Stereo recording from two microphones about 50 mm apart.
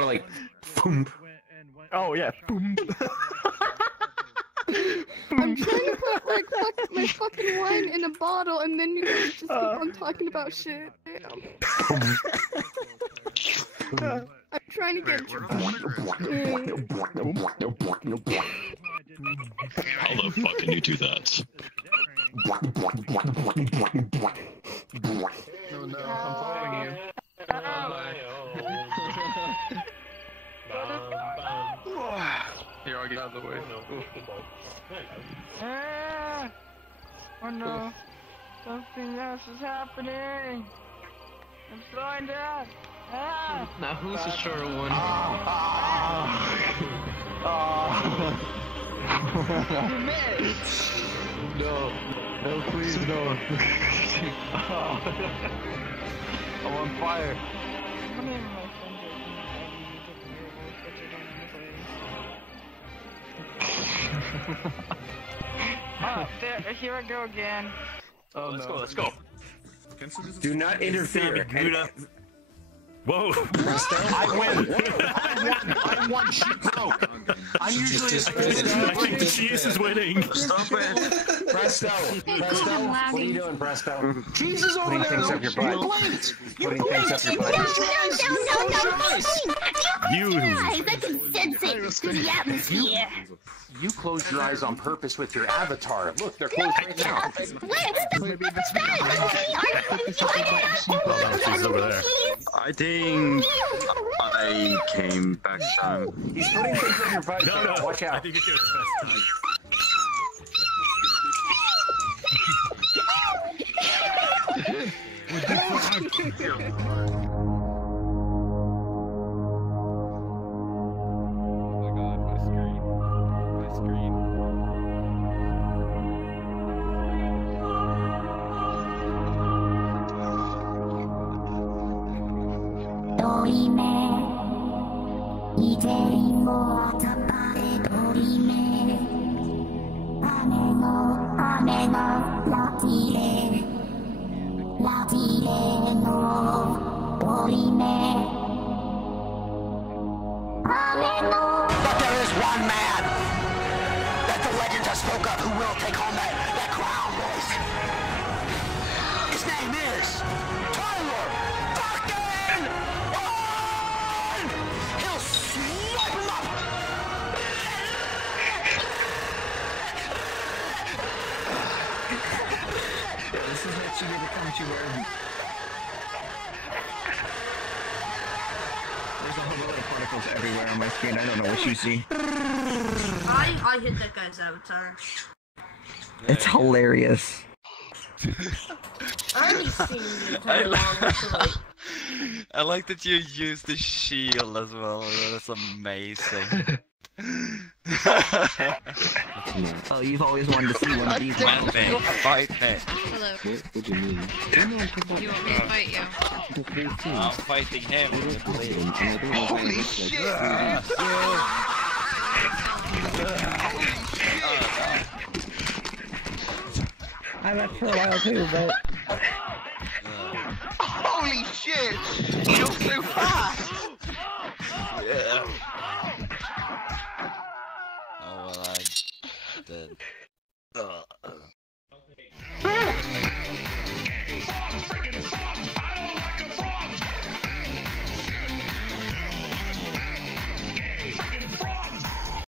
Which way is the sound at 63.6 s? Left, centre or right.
Right.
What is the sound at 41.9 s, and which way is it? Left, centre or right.
Speech, right.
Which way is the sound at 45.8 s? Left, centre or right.
Right.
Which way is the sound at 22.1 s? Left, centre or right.
Right.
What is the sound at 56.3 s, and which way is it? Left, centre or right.
Music, centre.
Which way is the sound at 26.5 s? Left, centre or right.
Right.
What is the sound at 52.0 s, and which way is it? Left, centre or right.
Music, left.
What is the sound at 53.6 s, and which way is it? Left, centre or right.
Speech, right.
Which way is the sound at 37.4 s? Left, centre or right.
Right.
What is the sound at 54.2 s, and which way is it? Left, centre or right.
Speech, centre.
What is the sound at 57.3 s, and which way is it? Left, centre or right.
Music, centre.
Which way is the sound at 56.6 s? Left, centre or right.
Centre.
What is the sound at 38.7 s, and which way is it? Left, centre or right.
Speech, right.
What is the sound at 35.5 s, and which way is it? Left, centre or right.
Music, right.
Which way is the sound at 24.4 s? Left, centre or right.
Right.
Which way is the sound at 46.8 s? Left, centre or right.
Right.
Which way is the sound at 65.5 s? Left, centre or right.
Right.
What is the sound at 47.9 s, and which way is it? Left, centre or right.
Vehicle, right.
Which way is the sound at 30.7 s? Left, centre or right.
Right.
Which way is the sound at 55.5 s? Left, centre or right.
Centre.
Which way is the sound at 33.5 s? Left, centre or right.
Right.